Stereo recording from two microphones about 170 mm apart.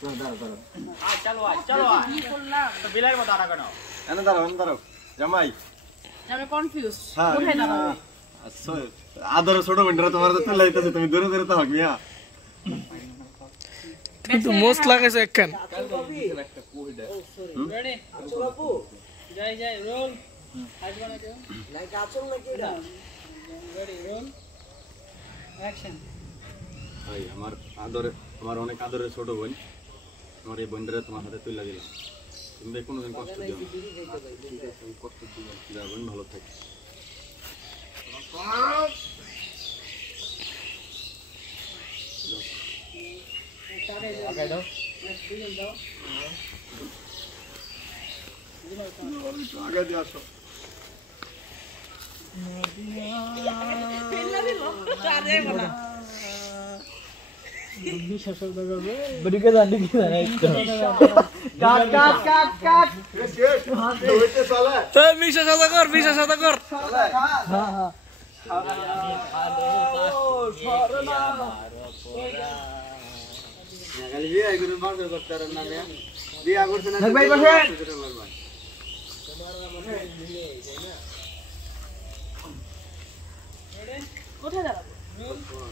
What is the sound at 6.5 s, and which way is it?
Speech, 35° right (ahead or behind).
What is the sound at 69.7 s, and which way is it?
Speech, 50° left (ahead or behind).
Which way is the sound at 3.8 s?
15° right (ahead or behind).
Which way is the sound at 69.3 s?
35° left (ahead or behind).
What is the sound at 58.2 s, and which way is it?
Speech, 25° left (ahead or behind).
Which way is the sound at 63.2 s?
15° right (ahead or behind).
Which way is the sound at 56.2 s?
45° left (ahead or behind).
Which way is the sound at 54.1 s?
40° left (ahead or behind).